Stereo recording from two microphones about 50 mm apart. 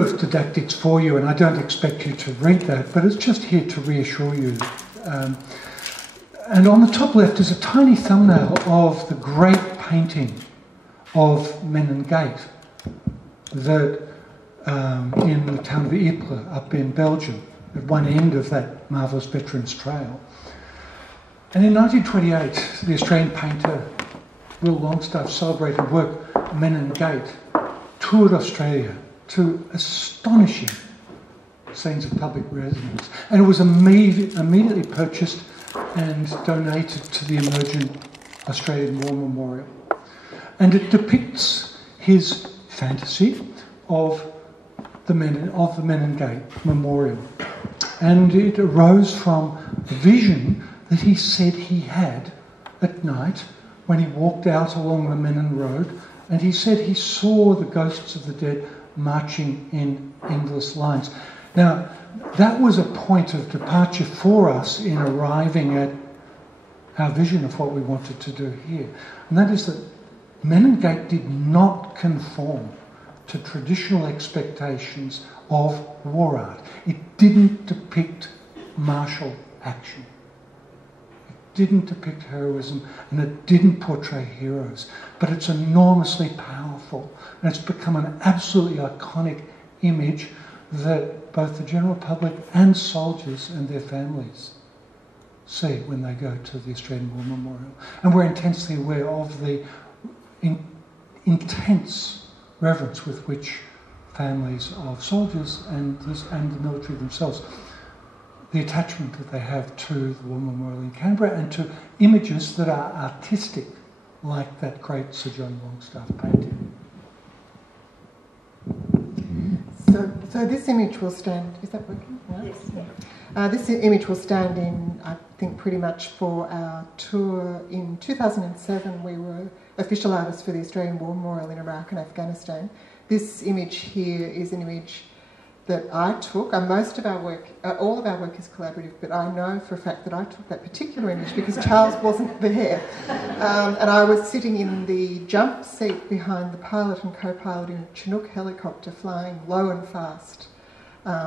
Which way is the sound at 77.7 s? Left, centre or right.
Centre.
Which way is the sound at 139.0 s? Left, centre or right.
Centre.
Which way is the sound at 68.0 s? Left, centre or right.
Centre.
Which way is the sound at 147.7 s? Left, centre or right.
Centre.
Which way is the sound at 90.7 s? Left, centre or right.
Centre.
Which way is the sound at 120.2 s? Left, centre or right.
Centre.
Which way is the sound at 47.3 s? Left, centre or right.
Left.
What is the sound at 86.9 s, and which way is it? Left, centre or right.
A man's voice, centre.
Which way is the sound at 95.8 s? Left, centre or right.
Centre.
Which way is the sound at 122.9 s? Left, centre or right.
Centre.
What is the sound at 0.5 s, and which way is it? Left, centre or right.
Speech, centre.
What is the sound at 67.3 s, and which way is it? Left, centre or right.
A man's voice, centre.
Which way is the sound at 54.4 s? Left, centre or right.
Centre.